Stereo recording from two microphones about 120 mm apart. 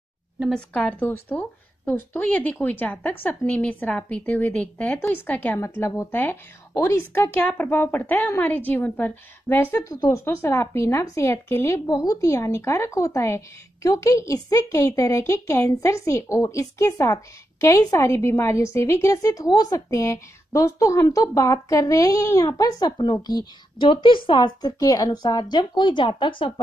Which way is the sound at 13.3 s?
25° left (ahead or behind).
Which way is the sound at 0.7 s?
10° left (ahead or behind).